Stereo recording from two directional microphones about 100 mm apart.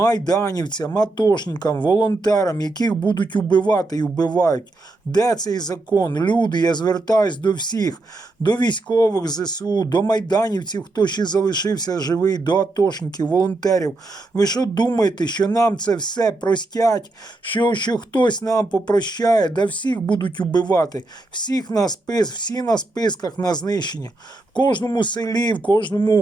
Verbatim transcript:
майданівцям, атошникам, волонтерам, яких будуть убивати і вбивають. Де цей закон? Люди, я звертаюсь до всіх, до військових ЗСУ, до майданівців, хто ще залишився живий, до атошників, волонтерів. Ви що думаєте, що нам це все простять? Що, що хтось нам попрощає? Да всіх будуть убивати. Всіх на спис, всі на списках на знищення. В кожному селі, в кожному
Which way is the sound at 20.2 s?
50° left (ahead or behind).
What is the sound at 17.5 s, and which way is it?
Speech, 50° left (ahead or behind).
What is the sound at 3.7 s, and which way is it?
Speech, 40° left (ahead or behind).